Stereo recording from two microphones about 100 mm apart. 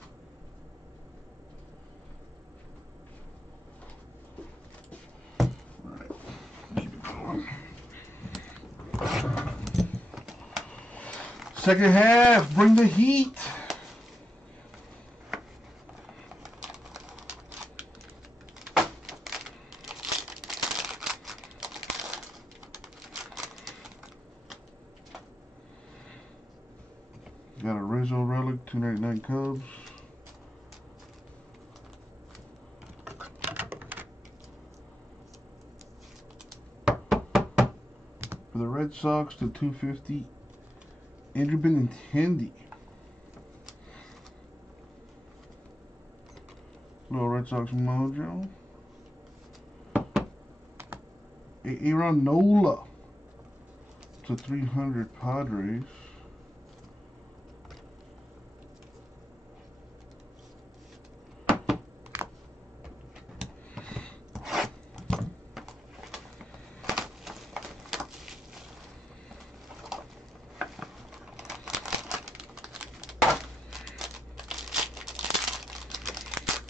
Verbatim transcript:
Second half, bring the heat. Got a Rizzo relic, two ninety-nine Cubs. For the Red Sox, to two fifty. Andrew Benintendi. Little Red Sox mojo. Aaron Nola to three hundred Padres.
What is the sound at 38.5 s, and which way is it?
Speech, 5° left (ahead or behind).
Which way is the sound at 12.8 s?
15° left (ahead or behind).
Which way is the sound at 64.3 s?
5° right (ahead or behind).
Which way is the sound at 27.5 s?
5° left (ahead or behind).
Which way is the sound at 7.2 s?
5° left (ahead or behind).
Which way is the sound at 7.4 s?
20° left (ahead or behind).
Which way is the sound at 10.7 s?
10° left (ahead or behind).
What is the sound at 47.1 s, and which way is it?
Speech, 10° left (ahead or behind).